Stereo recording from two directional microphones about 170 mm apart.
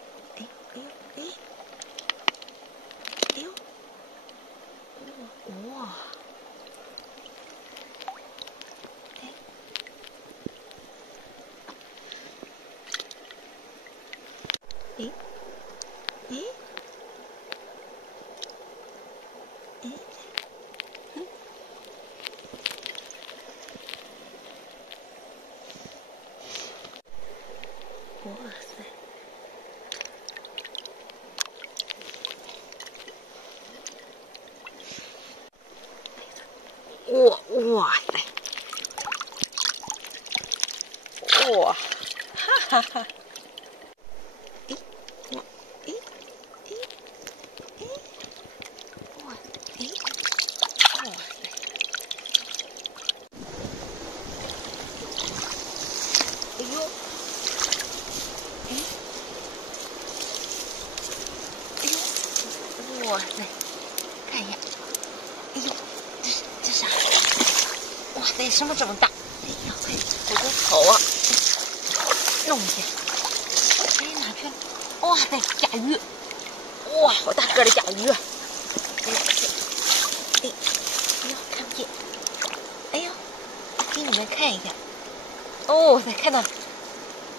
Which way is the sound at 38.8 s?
15° left (ahead or behind).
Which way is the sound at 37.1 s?
10° left (ahead or behind).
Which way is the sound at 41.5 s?
40° left (ahead or behind).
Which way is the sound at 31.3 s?
10° left (ahead or behind).